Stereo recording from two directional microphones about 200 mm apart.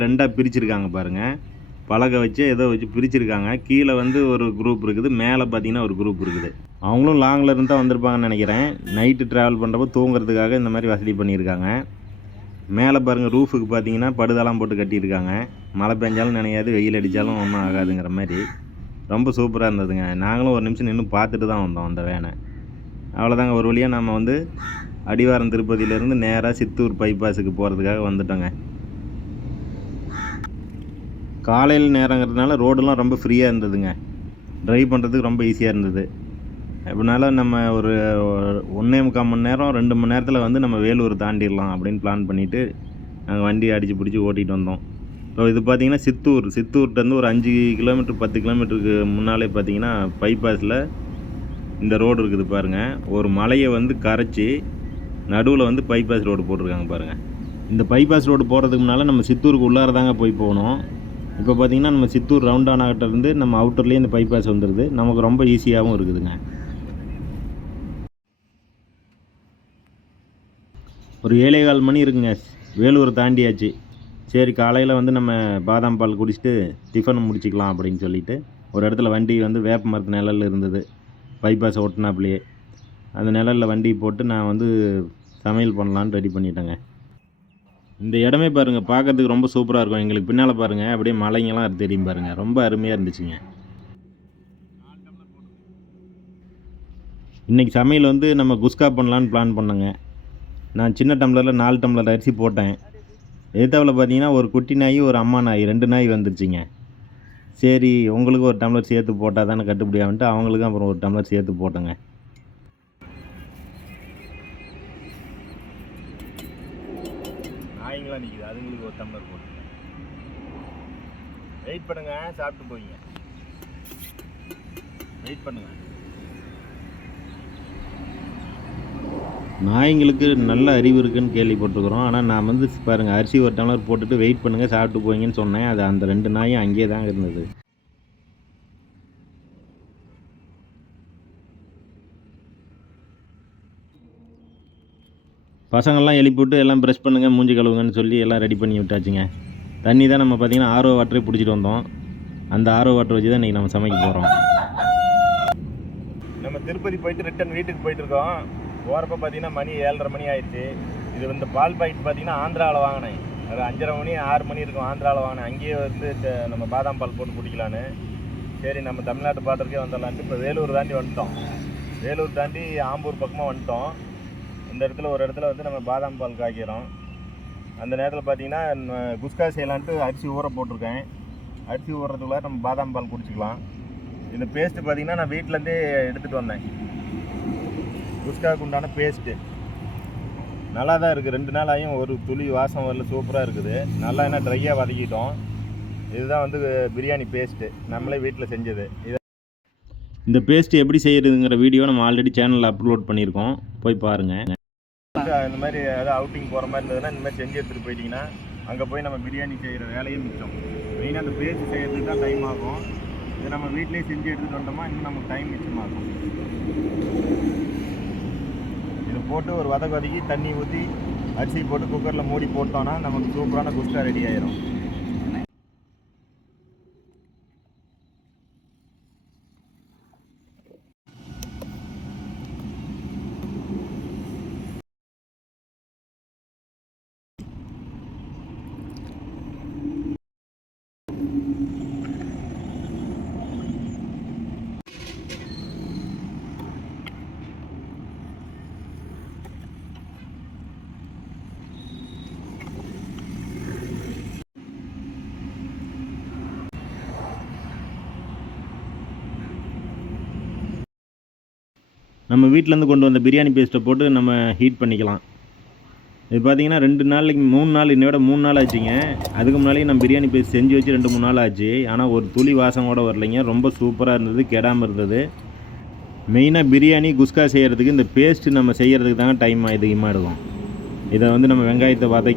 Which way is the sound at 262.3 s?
30° left (ahead or behind).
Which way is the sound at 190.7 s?
20° left (ahead or behind).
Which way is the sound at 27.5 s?
10° left (ahead or behind).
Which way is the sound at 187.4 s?
55° left (ahead or behind).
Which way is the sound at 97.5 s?
25° left (ahead or behind).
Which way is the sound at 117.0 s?
5° left (ahead or behind).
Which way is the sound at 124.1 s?
Centre (ahead or behind).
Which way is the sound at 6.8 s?
25° left (ahead or behind).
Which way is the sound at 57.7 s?
35° left (ahead or behind).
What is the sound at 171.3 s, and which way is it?
Vehicle, 55° left (ahead or behind).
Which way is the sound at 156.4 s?
Centre (ahead or behind).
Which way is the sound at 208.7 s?
5° left (ahead or behind).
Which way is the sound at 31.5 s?
25° left (ahead or behind).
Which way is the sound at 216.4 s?
60° left (ahead or behind).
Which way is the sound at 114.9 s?
45° left (ahead or behind).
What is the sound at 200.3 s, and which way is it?
Speech, 30° left (ahead or behind).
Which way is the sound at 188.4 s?
10° left (ahead or behind).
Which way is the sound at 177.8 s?
Centre (ahead or behind).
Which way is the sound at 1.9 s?
15° left (ahead or behind).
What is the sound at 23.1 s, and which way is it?
Speech, 10° left (ahead or behind).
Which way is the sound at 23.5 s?
15° left (ahead or behind).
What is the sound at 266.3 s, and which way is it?
Speech, 30° left (ahead or behind).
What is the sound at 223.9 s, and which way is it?
Speech, 15° left (ahead or behind).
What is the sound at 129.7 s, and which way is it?
A man's voice, 30° left (ahead or behind).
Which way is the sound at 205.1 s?
5° left (ahead or behind).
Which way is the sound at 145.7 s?
35° left (ahead or behind).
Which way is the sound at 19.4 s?
20° left (ahead or behind).